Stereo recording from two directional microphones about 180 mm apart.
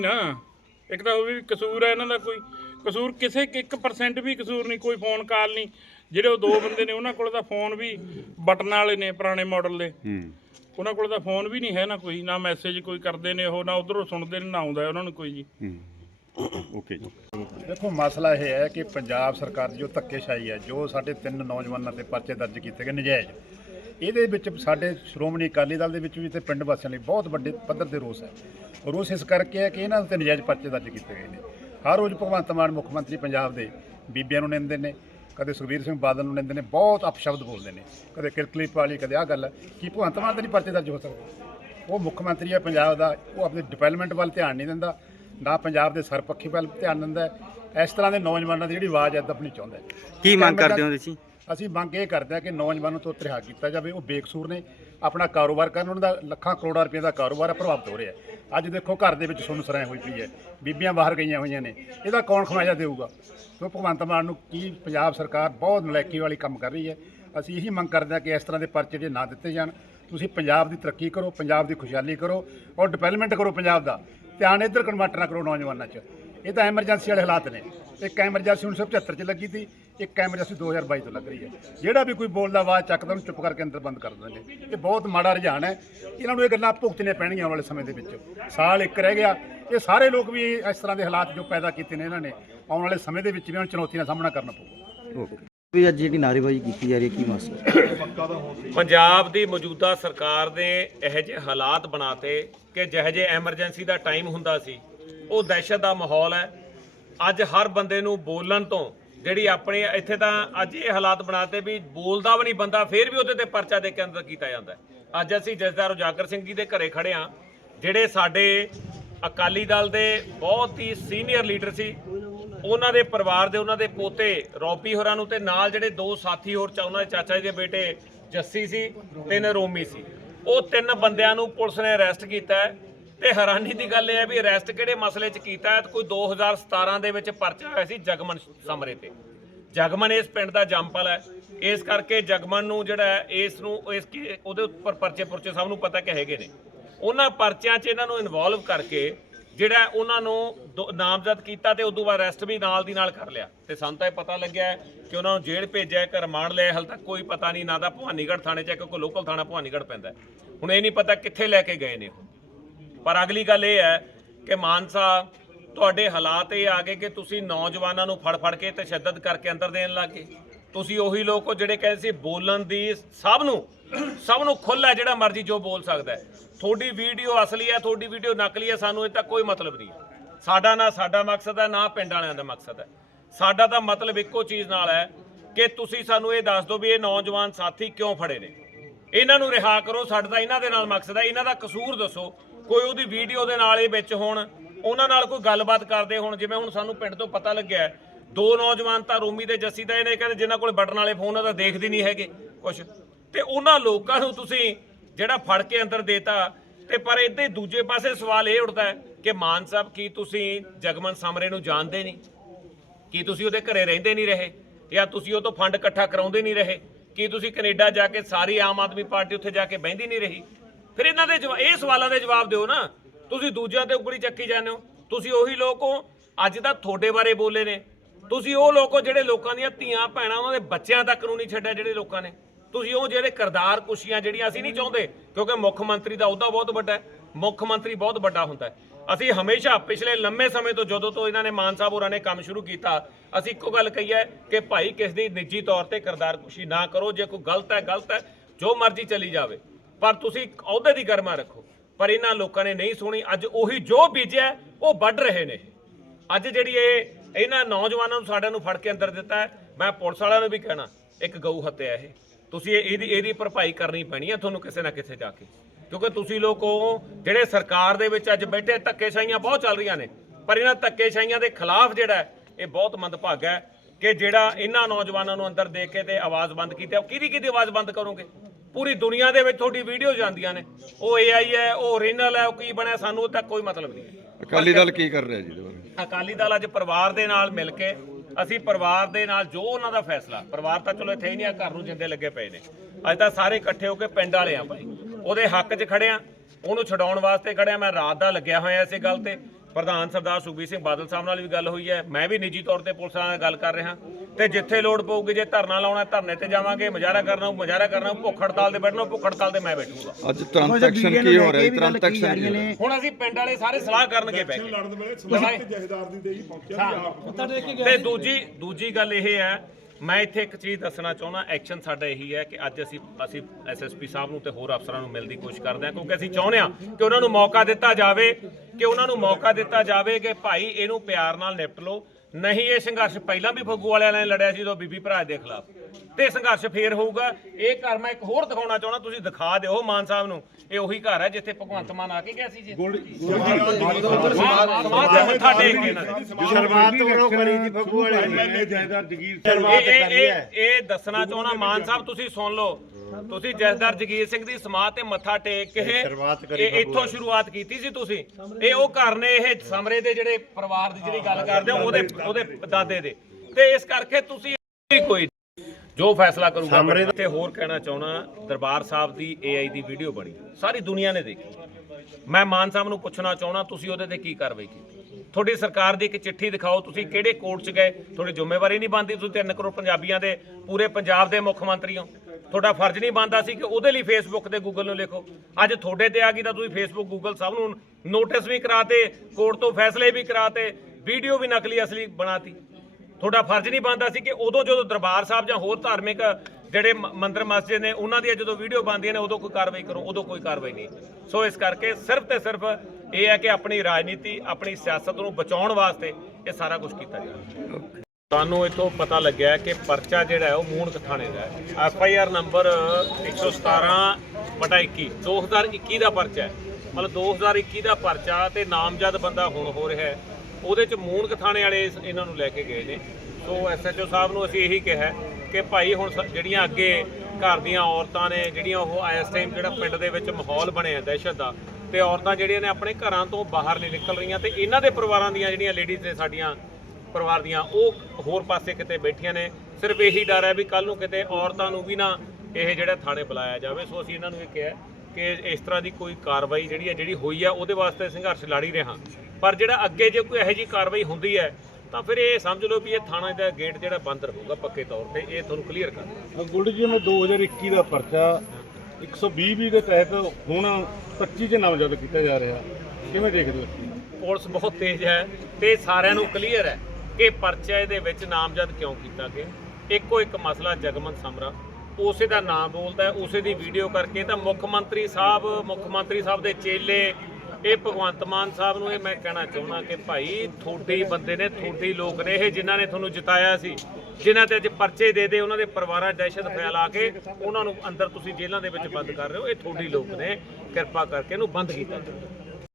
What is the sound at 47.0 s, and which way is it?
A man's voice, 10° right (ahead or behind).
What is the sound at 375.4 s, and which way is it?
A man's voice, 5° right (ahead or behind).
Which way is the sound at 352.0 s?
5° right (ahead or behind).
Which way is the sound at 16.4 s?
30° left (ahead or behind).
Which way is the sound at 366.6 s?
80° right.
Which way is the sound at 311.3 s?
90° right.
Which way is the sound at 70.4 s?
10° right (ahead or behind).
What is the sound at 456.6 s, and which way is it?
Speech, 30° left (ahead or behind).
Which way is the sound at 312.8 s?
10° right (ahead or behind).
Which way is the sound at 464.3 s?
5° right (ahead or behind).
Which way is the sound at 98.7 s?
10° right (ahead or behind).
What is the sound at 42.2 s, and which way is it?
A man's voice, 10° right (ahead or behind).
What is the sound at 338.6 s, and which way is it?
A man's voice, 5° right (ahead or behind).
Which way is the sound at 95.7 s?
45° left (ahead or behind).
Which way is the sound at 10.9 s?
5° right (ahead or behind).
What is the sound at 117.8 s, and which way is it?
A man's voice, 10° right (ahead or behind).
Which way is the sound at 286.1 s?
5° right (ahead or behind).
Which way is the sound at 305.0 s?
10° right (ahead or behind).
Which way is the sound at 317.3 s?
30° right (ahead or behind).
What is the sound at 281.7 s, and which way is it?
A man's voice, 5° right (ahead or behind).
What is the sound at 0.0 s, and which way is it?
A man's voice, 5° right (ahead or behind).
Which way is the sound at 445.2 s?
5° right (ahead or behind).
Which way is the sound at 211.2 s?
10° right (ahead or behind).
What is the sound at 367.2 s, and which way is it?
A man's voice, 5° right (ahead or behind).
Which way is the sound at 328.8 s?
10° right (ahead or behind).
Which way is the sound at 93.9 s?
10° right (ahead or behind).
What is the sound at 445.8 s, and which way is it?
A man's voice, centre (ahead or behind).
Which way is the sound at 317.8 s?
10° right (ahead or behind).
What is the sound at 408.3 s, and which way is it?
Speech, 5° right (ahead or behind).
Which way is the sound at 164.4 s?
10° right (ahead or behind).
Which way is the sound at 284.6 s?
90° right.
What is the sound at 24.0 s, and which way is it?
A man's voice, 10° right (ahead or behind).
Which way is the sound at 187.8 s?
Centre (ahead or behind).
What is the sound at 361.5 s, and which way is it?
A man's voice, 10° right (ahead or behind).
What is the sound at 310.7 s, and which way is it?
A man's voice, 50° left (ahead or behind).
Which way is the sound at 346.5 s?
75° right (ahead or behind).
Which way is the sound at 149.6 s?
10° right (ahead or behind).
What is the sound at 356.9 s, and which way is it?
Speech, 10° right (ahead or behind).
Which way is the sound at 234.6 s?
5° right (ahead or behind).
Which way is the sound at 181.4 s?
10° right (ahead or behind).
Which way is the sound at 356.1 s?
70° right (ahead or behind).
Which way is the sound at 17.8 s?
10° right (ahead or behind).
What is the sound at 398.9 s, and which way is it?
A man's voice, 10° right (ahead or behind).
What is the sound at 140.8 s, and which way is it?
A man's voice, 10° right (ahead or behind).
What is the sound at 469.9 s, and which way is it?
A man's voice, 5° right (ahead or behind).